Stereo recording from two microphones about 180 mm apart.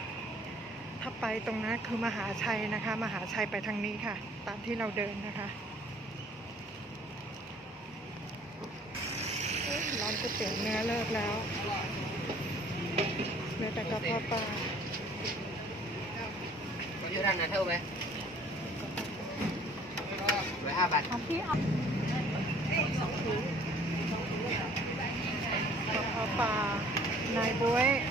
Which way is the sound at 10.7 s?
5° left (ahead or behind).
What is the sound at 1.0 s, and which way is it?
Speech, centre (ahead or behind).